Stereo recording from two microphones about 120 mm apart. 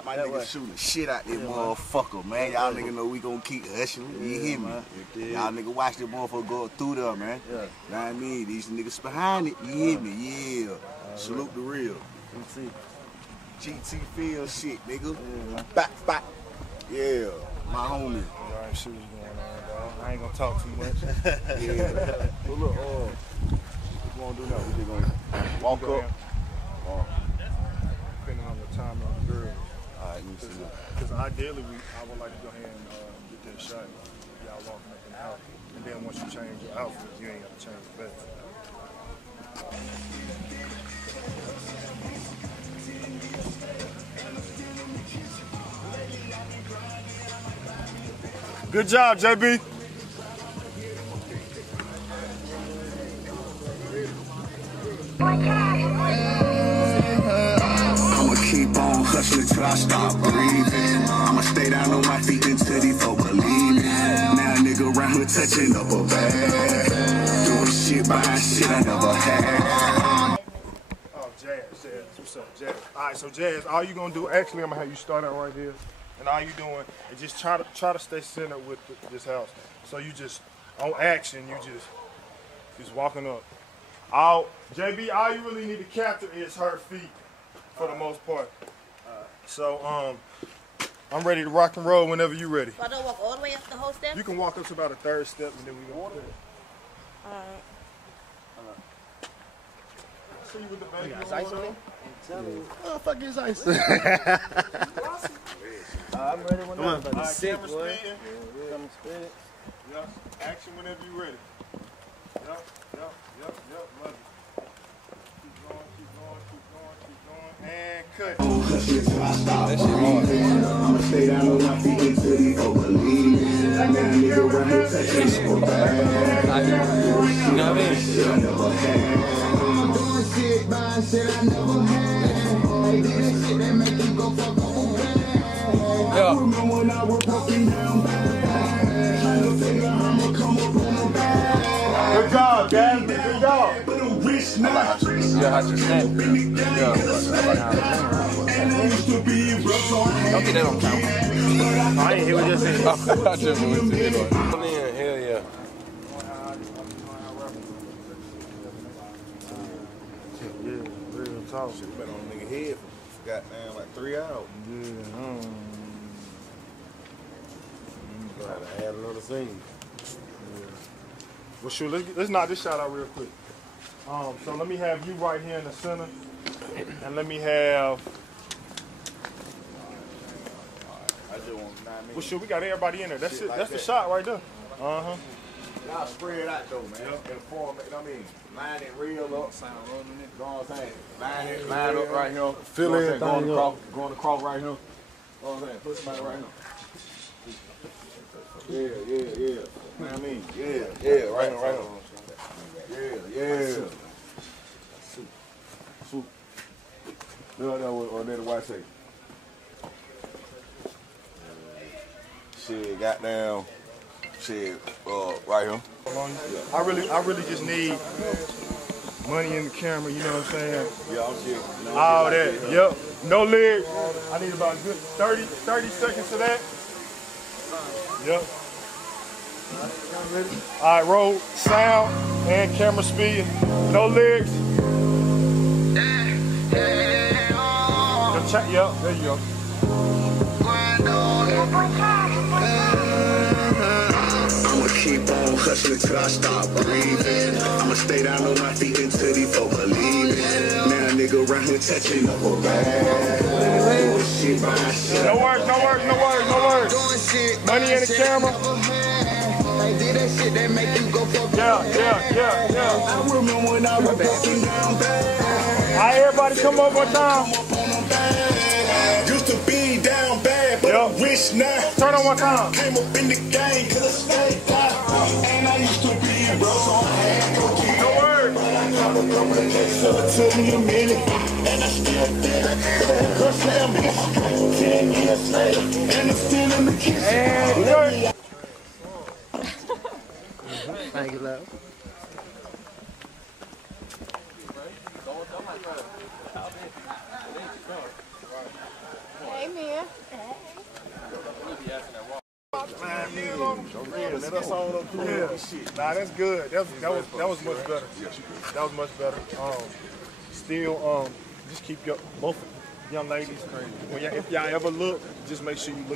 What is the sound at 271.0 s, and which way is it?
Music, centre (ahead or behind).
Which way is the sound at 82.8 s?
Centre (ahead or behind).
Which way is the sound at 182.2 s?
Centre (ahead or behind).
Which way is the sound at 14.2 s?
Centre (ahead or behind).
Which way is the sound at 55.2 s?
Centre (ahead or behind).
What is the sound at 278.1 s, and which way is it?
Vehicle, 25° left (ahead or behind).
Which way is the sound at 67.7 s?
Centre (ahead or behind).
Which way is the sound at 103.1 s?
15° right (ahead or behind).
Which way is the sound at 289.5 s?
Centre (ahead or behind).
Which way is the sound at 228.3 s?
5° left (ahead or behind).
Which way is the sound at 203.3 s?
Centre (ahead or behind).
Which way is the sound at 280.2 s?
Centre (ahead or behind).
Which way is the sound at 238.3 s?
Centre (ahead or behind).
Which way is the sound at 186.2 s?
Centre (ahead or behind).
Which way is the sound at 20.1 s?
Centre (ahead or behind).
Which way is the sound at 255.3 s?
20° right (ahead or behind).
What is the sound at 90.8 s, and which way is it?
Speech, centre (ahead or behind).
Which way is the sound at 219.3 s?
Centre (ahead or behind).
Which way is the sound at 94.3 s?
20° left (ahead or behind).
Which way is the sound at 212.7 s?
Centre (ahead or behind).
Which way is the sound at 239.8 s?
20° right (ahead or behind).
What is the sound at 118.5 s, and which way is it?
Music, centre (ahead or behind).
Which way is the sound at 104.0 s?
Centre (ahead or behind).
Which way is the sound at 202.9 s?
Centre (ahead or behind).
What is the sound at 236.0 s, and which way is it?
Music, 35° right (ahead or behind).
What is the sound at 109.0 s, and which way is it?
Speech, centre (ahead or behind).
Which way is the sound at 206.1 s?
5° left (ahead or behind).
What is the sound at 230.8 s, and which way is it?
Speech, centre (ahead or behind).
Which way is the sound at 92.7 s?
10° right (ahead or behind).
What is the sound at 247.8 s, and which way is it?
Speech, 30° right (ahead or behind).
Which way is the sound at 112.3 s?
Centre (ahead or behind).